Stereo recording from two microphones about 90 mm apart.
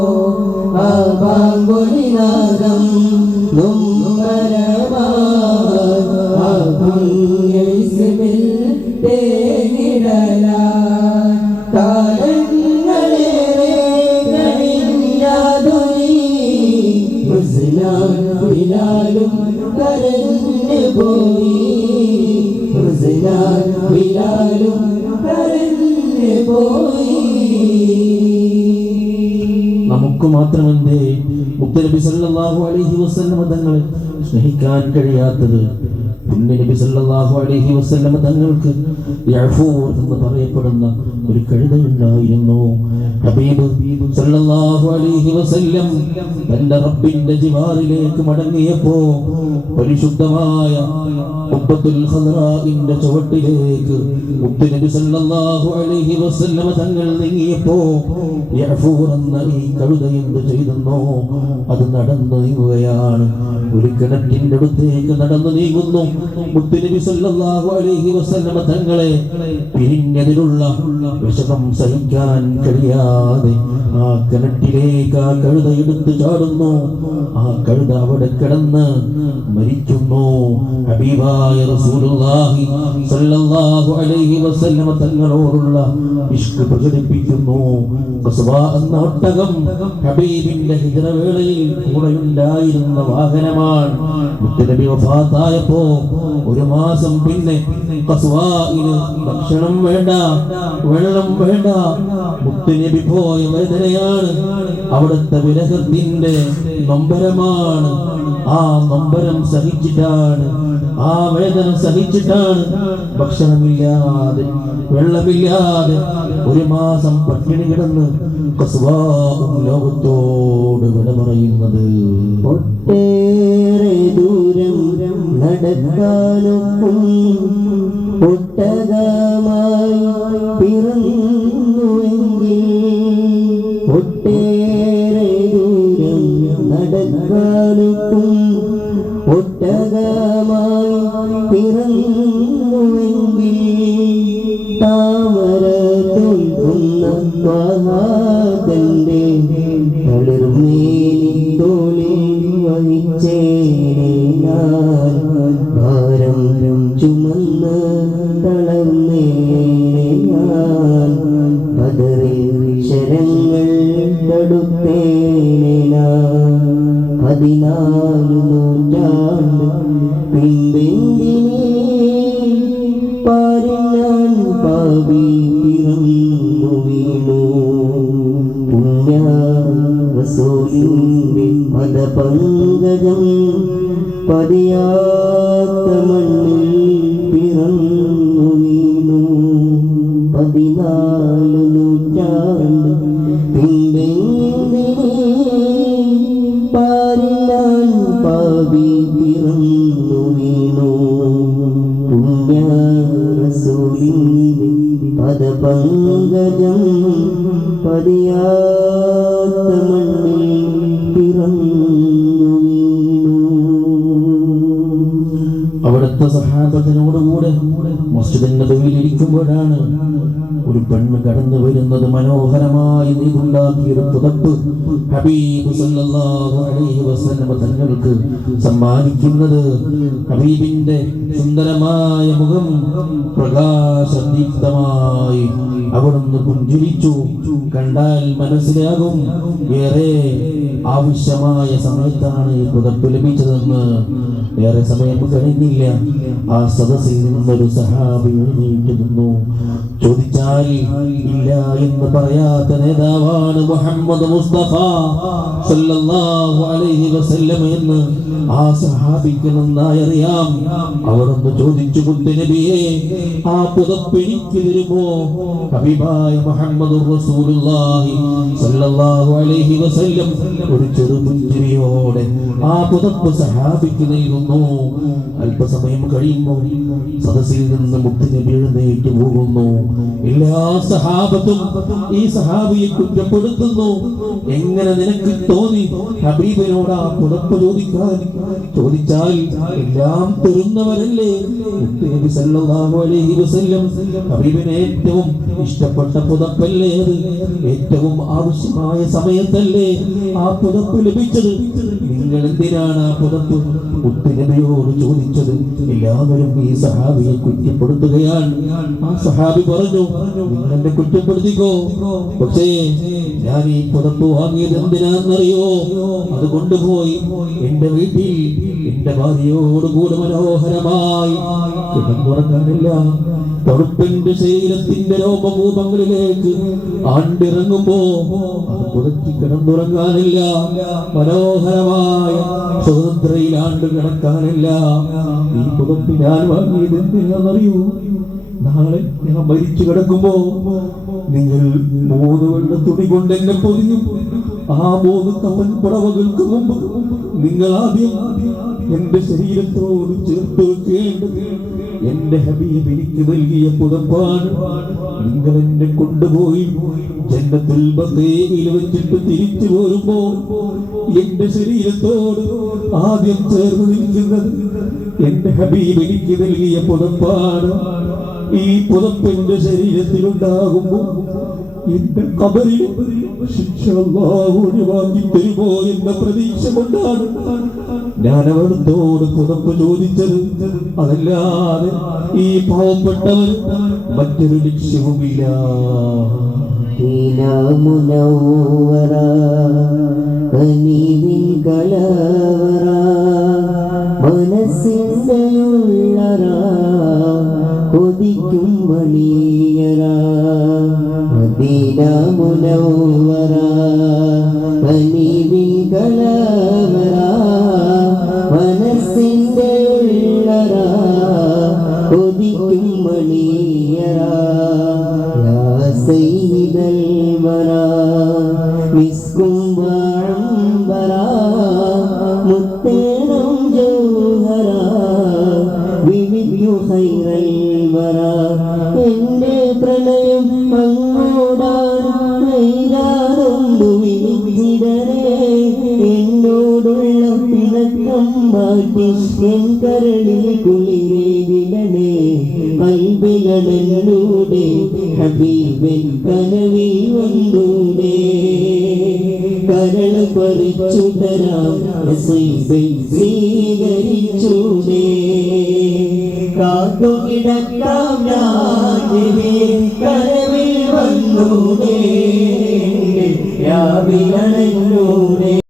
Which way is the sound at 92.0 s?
20° left (ahead or behind).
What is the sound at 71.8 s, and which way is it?
Mantra, 15° left (ahead or behind).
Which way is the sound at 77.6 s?
20° left (ahead or behind).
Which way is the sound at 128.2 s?
20° left (ahead or behind).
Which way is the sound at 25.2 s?
20° left (ahead or behind).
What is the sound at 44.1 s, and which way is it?
A man's voice, 20° left (ahead or behind).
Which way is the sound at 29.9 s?
20° left (ahead or behind).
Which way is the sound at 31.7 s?
15° left (ahead or behind).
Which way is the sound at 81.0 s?
20° left (ahead or behind).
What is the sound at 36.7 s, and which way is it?
A man's voice, 20° left (ahead or behind).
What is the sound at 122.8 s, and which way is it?
Music, 20° left (ahead or behind).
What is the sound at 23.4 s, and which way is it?
Chant, 20° left (ahead or behind).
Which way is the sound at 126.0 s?
25° left (ahead or behind).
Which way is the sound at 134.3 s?
20° left (ahead or behind).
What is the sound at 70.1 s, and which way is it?
Mantra, 15° left (ahead or behind).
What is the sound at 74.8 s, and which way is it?
Mantra, 20° left (ahead or behind).